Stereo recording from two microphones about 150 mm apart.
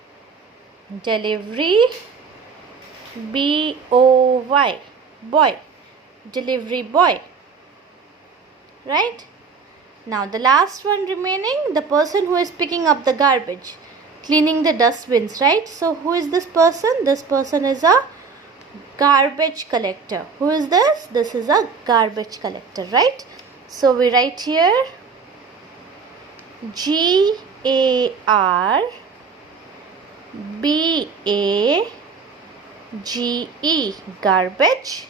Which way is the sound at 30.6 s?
30° right (ahead or behind).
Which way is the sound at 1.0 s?
35° right (ahead or behind).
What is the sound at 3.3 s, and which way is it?
A woman's voice, 35° right (ahead or behind).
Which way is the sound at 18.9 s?
25° right (ahead or behind).